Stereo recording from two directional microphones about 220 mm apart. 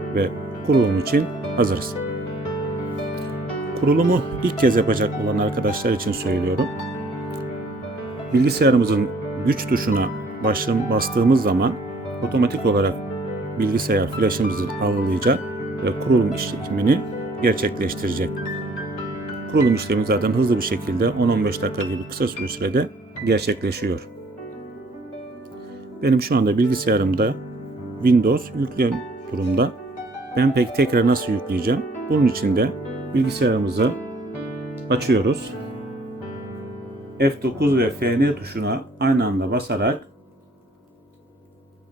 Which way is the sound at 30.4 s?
45° right (ahead or behind).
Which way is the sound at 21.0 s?
45° right (ahead or behind).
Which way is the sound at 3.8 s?
40° right (ahead or behind).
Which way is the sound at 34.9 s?
50° right (ahead or behind).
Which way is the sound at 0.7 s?
45° right (ahead or behind).